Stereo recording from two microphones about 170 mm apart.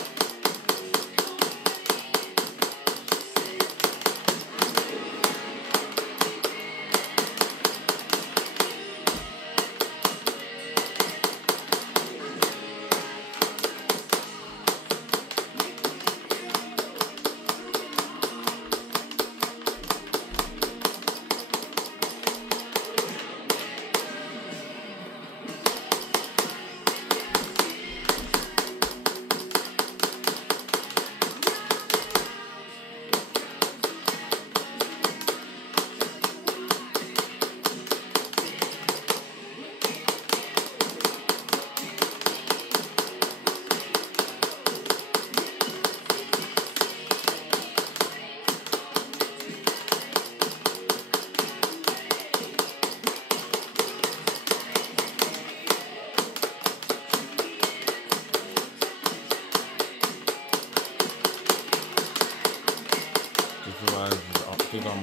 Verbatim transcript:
Big on my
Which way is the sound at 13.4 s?
5° left (ahead or behind).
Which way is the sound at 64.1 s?
10° left (ahead or behind).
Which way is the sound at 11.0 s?
5° left (ahead or behind).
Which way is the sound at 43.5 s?
10° left (ahead or behind).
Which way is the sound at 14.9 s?
5° left (ahead or behind).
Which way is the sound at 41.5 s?
10° left (ahead or behind).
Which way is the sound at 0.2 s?
5° left (ahead or behind).